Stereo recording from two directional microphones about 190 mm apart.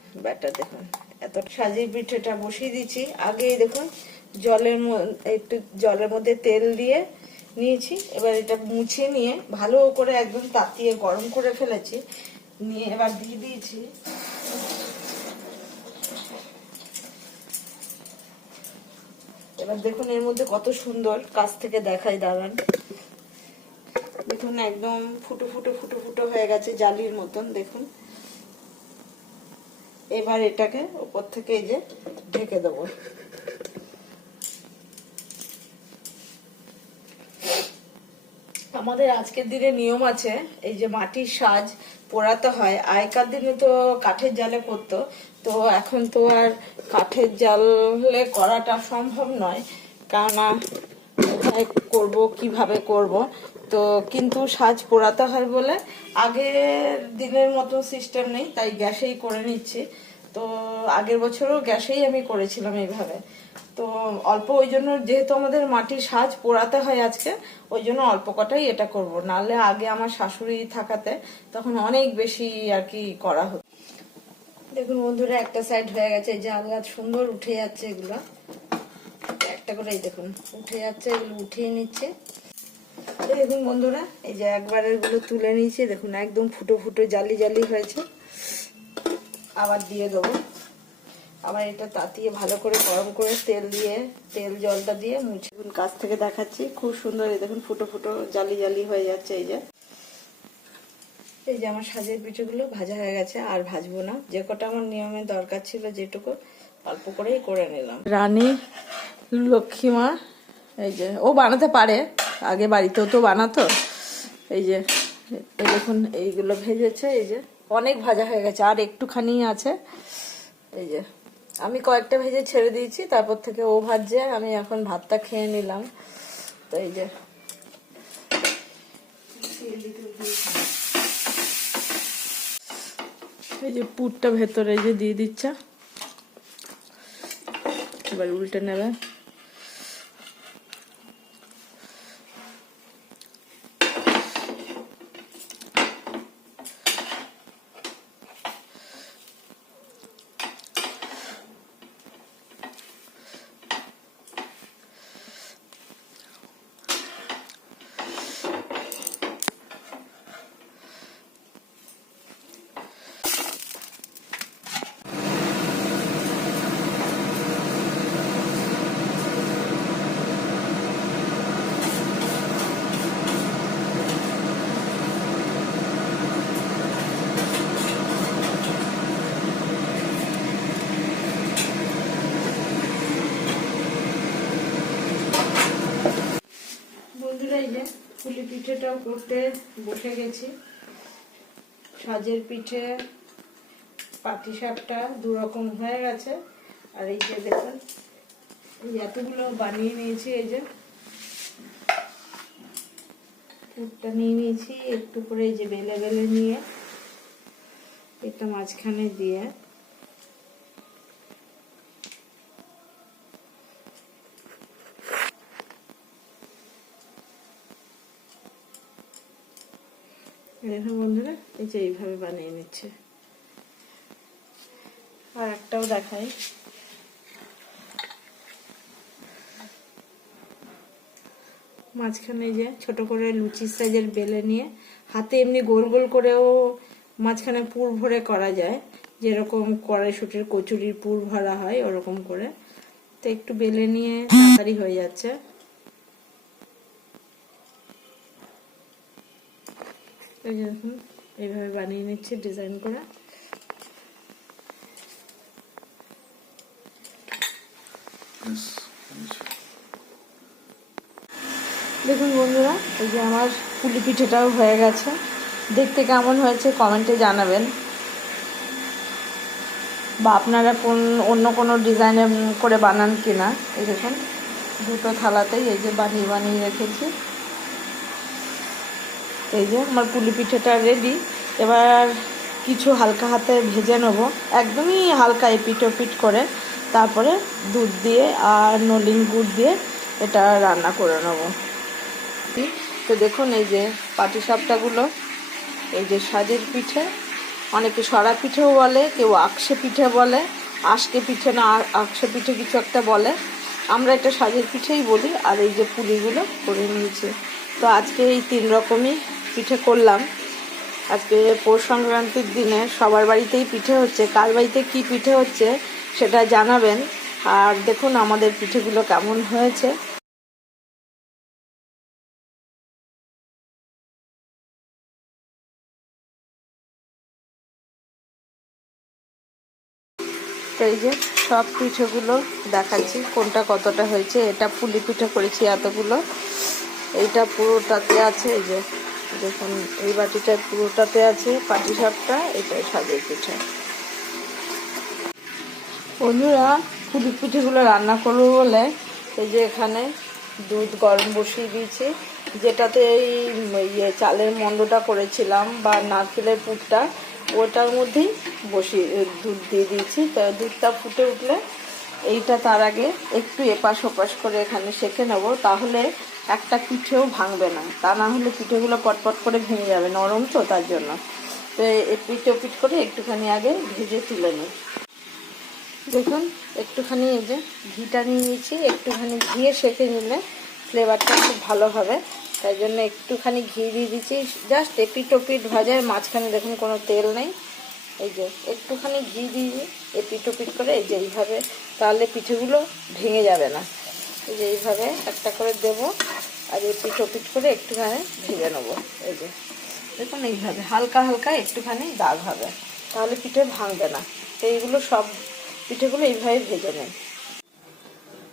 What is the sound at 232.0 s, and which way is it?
Speech, 55° left (ahead or behind).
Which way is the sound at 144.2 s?
Centre (ahead or behind).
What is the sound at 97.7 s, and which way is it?
Speech, 20° left (ahead or behind).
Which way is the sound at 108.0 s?
Centre (ahead or behind).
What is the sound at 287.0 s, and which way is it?
Speech, 5° right (ahead or behind).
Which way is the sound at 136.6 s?
Centre (ahead or behind).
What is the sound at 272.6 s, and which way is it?
Speech, 5° right (ahead or behind).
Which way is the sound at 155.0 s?
Centre (ahead or behind).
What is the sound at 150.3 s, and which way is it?
Dishes, centre (ahead or behind).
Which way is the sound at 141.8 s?
Centre (ahead or behind).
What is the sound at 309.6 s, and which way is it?
Speech, centre (ahead or behind).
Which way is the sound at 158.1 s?
Centre (ahead or behind).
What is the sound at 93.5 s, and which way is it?
Speech, 50° left (ahead or behind).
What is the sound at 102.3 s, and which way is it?
Speech, 50° left (ahead or behind).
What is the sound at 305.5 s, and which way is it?
Speech, centre (ahead or behind).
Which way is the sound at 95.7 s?
25° left (ahead or behind).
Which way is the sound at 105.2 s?
45° left (ahead or behind).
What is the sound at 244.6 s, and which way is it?
Speech, 55° left (ahead or behind).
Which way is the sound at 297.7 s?
5° right (ahead or behind).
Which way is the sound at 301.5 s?
Centre (ahead or behind).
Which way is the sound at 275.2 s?
Centre (ahead or behind).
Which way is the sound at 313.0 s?
5° right (ahead or behind).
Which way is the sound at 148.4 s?
Centre (ahead or behind).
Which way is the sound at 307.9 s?
Centre (ahead or behind).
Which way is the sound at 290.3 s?
5° right (ahead or behind).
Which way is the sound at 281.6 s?
5° right (ahead or behind).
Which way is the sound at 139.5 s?
Centre (ahead or behind).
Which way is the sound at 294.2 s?
Centre (ahead or behind).